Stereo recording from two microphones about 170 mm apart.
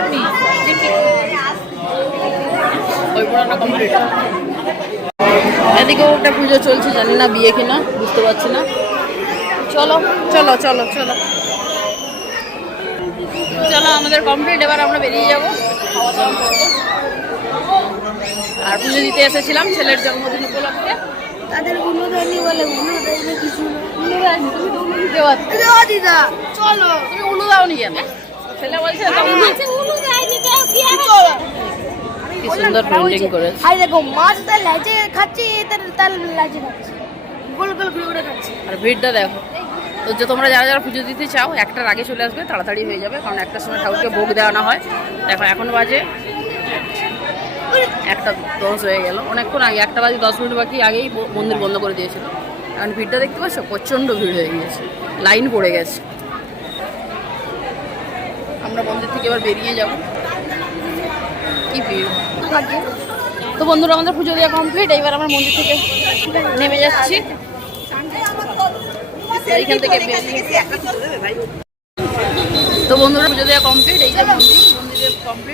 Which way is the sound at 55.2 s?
30° right (ahead or behind).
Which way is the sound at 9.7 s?
5° left (ahead or behind).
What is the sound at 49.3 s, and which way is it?
A woman's voice, 25° right (ahead or behind).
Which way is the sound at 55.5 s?
15° right (ahead or behind).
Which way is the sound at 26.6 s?
40° right (ahead or behind).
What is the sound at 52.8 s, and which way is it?
Speech, 15° right (ahead or behind).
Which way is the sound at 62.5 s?
20° left (ahead or behind).